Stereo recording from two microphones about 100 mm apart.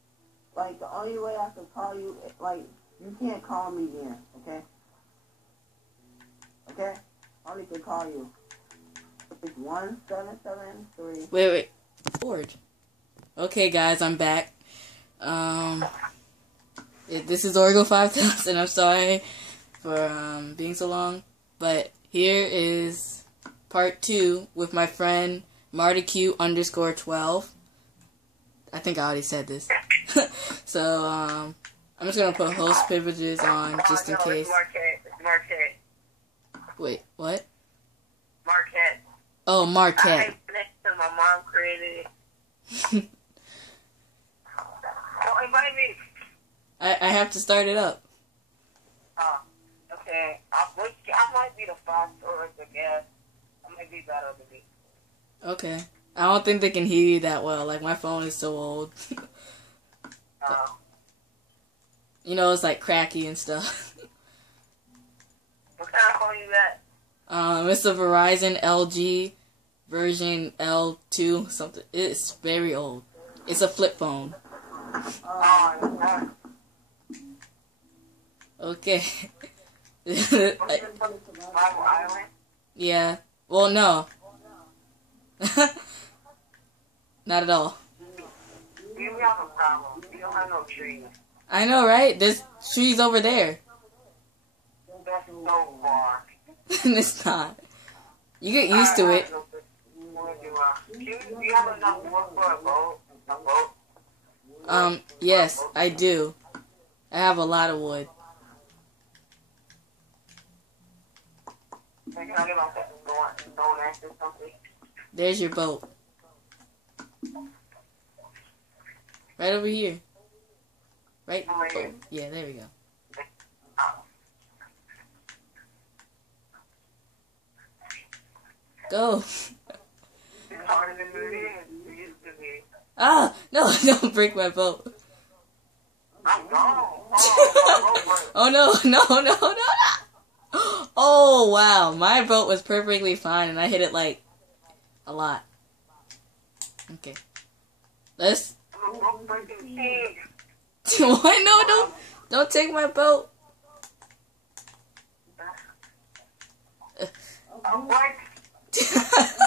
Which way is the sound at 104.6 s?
40° right (ahead or behind).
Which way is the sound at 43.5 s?
40° right (ahead or behind).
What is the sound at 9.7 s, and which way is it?
Speech, 25° left (ahead or behind).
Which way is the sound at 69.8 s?
55° right (ahead or behind).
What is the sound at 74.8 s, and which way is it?
Speech, 30° left (ahead or behind).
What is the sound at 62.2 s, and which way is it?
Speech, 50° right (ahead or behind).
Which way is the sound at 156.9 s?
30° right (ahead or behind).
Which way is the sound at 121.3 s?
40° right (ahead or behind).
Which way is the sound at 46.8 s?
45° right (ahead or behind).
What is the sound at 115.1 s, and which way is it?
Speech, 45° right (ahead or behind).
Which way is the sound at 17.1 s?
35° right (ahead or behind).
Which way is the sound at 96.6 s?
40° right (ahead or behind).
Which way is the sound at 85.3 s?
50° right (ahead or behind).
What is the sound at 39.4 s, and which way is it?
Speech, 50° right (ahead or behind).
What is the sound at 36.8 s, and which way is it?
Speech, 50° right (ahead or behind).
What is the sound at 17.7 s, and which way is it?
Speech, 45° right (ahead or behind).